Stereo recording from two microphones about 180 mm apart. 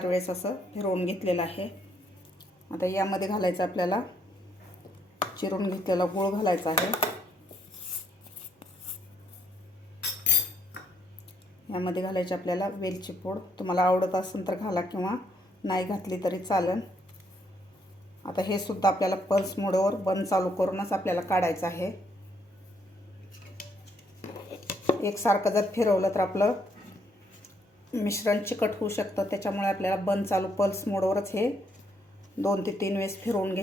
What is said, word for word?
वेळेस असं फिरवून घेतलेलं आहे. आता यामध्ये घालायचं आपल्याला चिरून घेतलेला गूळ घालायचा आहे. यामध्ये घालायची आपल्याला वेलची पूड. तुम्हाला आवडत असेल तर घाला किंवा नाही घातली तरी चालेल. आता हे सुद्धा आपल्याला पल्स मोडवर बंद चालू करूनच आपल्याला काढायचं आहे. एकसारखं जर फिरवलं तर आपलं मिश्रण चिकट होऊ शकतं. त्याच्यामुळे आपल्याला बंद चालू पल्स मोडवरच हे दोन ते तीन वेळेस फिरवून घ्यायचं.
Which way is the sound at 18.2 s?
25° left (ahead or behind).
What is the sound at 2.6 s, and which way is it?
Speech, 15° left (ahead or behind).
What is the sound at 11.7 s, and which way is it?
Speech, 25° left (ahead or behind).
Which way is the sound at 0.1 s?
35° left (ahead or behind).